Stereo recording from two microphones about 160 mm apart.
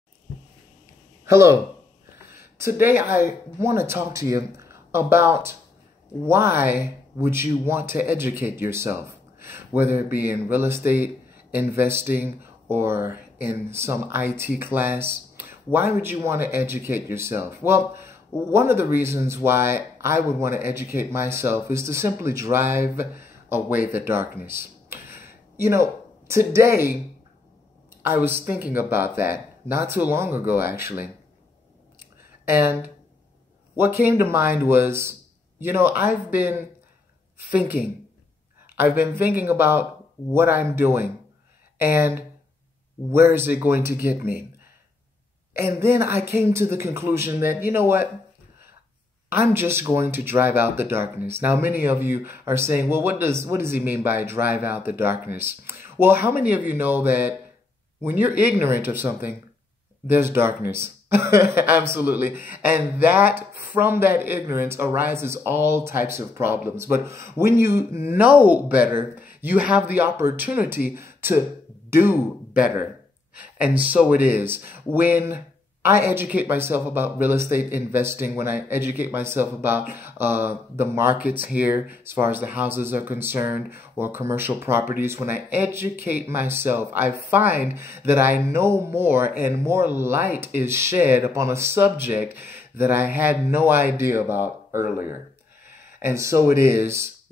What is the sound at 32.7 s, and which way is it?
A man's voice, 15° right (ahead or behind).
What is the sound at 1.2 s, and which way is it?
Speech, 20° right (ahead or behind).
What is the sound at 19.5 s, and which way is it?
Speech, 15° right (ahead or behind).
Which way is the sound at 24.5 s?
15° right (ahead or behind).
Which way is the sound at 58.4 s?
15° right (ahead or behind).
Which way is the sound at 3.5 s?
15° right (ahead or behind).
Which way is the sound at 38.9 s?
15° right (ahead or behind).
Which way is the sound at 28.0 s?
15° right (ahead or behind).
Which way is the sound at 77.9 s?
15° right (ahead or behind).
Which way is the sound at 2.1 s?
15° right (ahead or behind).